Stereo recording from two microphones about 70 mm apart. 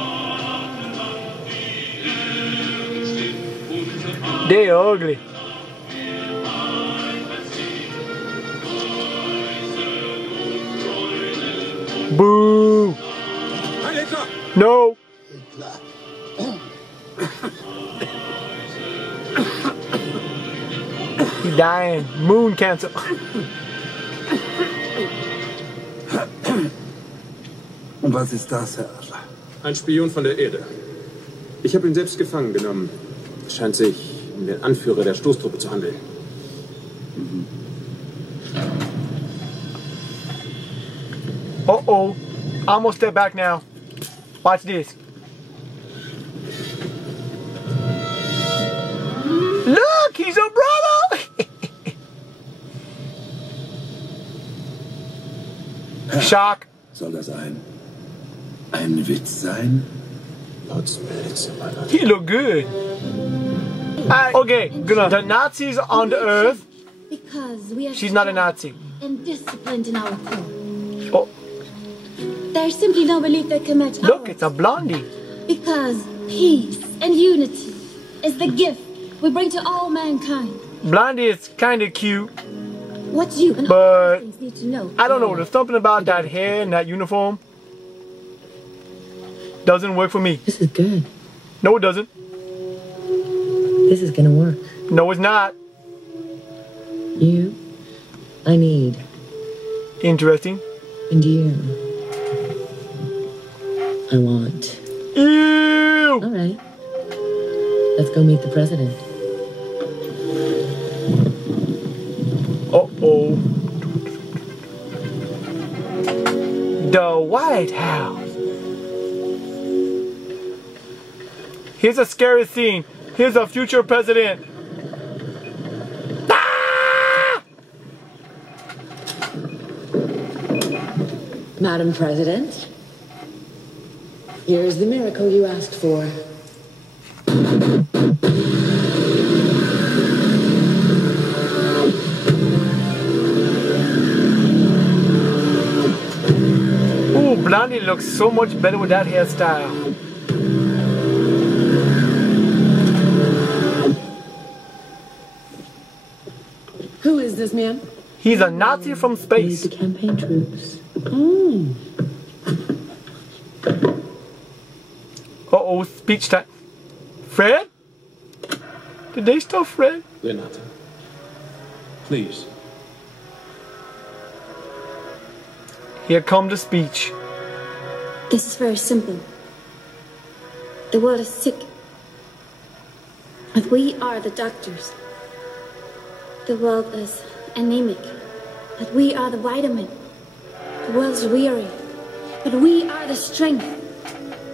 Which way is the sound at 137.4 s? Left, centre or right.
Left.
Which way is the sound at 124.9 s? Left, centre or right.
Centre.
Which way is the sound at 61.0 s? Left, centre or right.
Centre.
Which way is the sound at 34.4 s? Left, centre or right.
Left.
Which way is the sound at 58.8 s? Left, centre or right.
Left.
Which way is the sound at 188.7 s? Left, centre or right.
Left.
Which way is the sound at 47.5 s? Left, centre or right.
Left.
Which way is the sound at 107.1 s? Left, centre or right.
Centre.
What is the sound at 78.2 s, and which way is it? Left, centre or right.
A woman's voice, centre.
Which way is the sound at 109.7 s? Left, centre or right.
Centre.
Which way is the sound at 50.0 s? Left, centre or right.
Centre.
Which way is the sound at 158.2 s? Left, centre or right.
Centre.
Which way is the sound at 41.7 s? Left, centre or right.
Centre.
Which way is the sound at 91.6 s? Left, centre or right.
Centre.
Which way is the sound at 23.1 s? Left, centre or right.
Centre.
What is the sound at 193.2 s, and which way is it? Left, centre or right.
A woman's voice, left.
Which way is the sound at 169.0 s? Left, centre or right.
Centre.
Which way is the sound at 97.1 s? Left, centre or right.
Centre.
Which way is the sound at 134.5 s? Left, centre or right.
Left.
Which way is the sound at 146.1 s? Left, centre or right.
Left.